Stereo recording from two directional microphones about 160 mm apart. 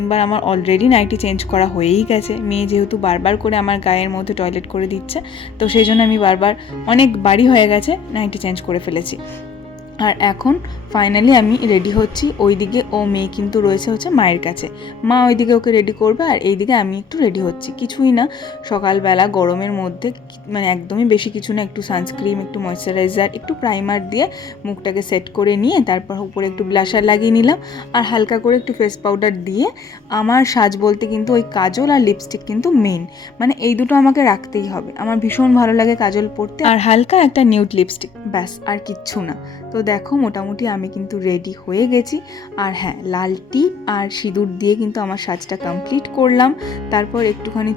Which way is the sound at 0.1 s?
35° left (ahead or behind).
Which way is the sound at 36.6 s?
40° left (ahead or behind).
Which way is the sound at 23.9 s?
25° left (ahead or behind).